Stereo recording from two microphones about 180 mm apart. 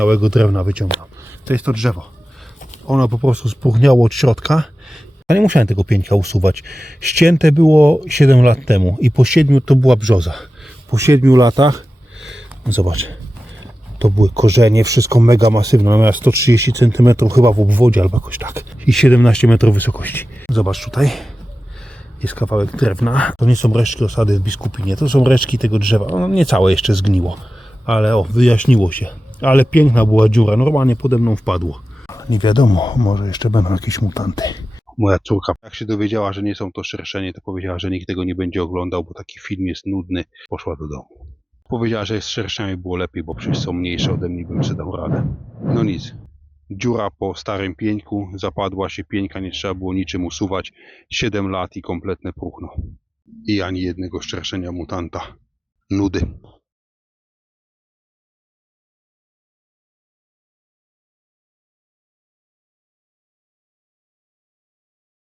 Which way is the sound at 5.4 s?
55° right (ahead or behind).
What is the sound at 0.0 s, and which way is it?
Speech, 5° right (ahead or behind).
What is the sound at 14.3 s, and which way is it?
Speech, 15° right (ahead or behind).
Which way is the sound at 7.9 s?
Centre (ahead or behind).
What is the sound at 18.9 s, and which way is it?
Speech, 5° left (ahead or behind).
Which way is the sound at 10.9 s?
15° right (ahead or behind).